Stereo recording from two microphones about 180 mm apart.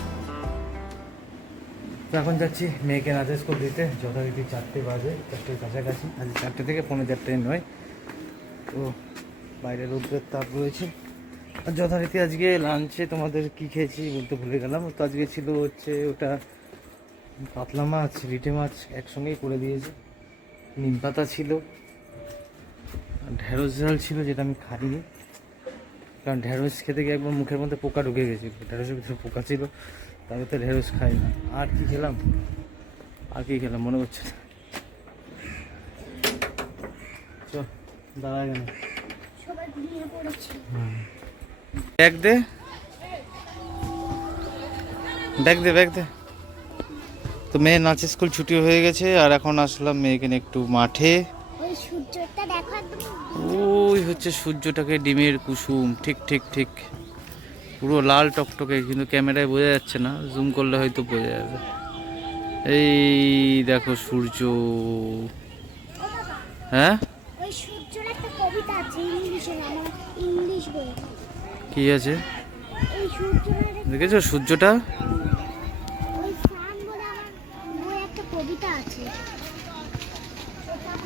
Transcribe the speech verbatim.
তো এখন যাচ্ছি মেয়েকে নাচের স্কুল দিতে, যথারীতি চারটে বাজে, চারটের কাছাকাছি, আজ চারটে থেকে পৌনে চারটে নয়। তো বাইরে রোদ্রের তাপ রয়েছে। আর যথারীতি আজকে লাঞ্চে তোমাদের কি খেয়েছি বলতে ভুলে গেলাম। তো আজকে ছিল হচ্ছে ওটা পাতলা মাছ, রিটে মাছ একসঙ্গেই করে দিয়েছে, নিম পাতা ছিল, ঢেঁড়স ঝাল ছিল যেটা আমি খাইনি, কারণ ঢেঁড়স খেতে গিয়ে একবার মুখের মধ্যে পোকা ঢুকে গেছিলো, ঢেঁড়সের ভিতরে পোকা ছিল, তবে তো ঢেঁড়স খাই না। আর কি খেলাম আর কি খেলাম মনে করছে না। চ দাঁড়া কেন ব্যাগ দে ব্যাগ দে ব্যাগ দে তো মেয়ের নাচের স্কুল ছুটি হয়ে গেছে, আর এখন আসলাম মেয়েকে একটু মাঠে। ওই হচ্ছে সূর্যটাকে ডিমের কুসুম, ঠিক ঠিক ঠিক পুরো লাল টকটকে, কিন্তু ক্যামেরায় বোঝা যাচ্ছে না, জুম করলে হয়তো বোঝা যাবে। এই দেখো সূর্য। হ্যাঁ কি আছে দেখেছো সূর্যটা?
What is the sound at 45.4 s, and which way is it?
Speech, 5° left (ahead or behind).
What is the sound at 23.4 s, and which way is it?
Speech, centre (ahead or behind).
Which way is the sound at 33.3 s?
10° left (ahead or behind).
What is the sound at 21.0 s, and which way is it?
Speech, 15° left (ahead or behind).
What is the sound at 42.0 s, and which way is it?
Speech, centre (ahead or behind).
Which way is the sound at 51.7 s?
65° left (ahead or behind).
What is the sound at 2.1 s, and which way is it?
Speech, 10° left (ahead or behind).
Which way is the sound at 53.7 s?
Centre (ahead or behind).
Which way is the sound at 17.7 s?
15° left (ahead or behind).